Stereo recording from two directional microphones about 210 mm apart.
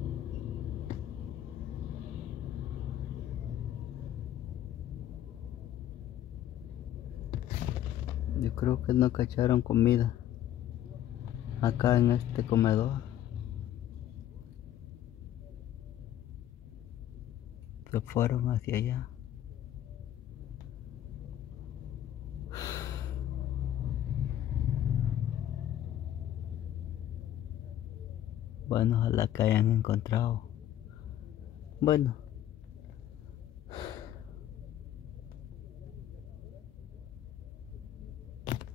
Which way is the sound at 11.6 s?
15° left (ahead or behind).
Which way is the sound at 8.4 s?
15° left (ahead or behind).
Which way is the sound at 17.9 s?
15° left (ahead or behind).